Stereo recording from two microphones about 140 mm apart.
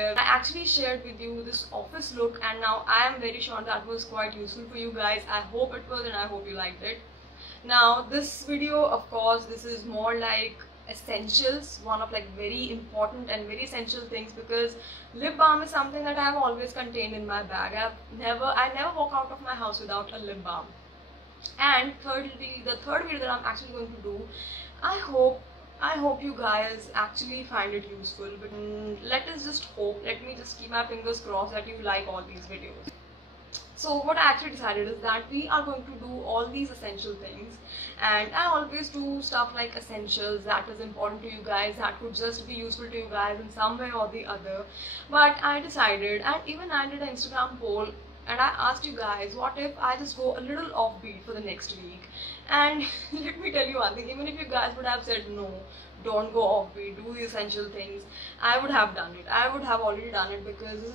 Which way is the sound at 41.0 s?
10° right (ahead or behind).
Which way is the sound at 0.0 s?
10° right (ahead or behind).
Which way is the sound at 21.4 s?
10° right (ahead or behind).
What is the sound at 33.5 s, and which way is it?
A woman's voice, 15° right (ahead or behind).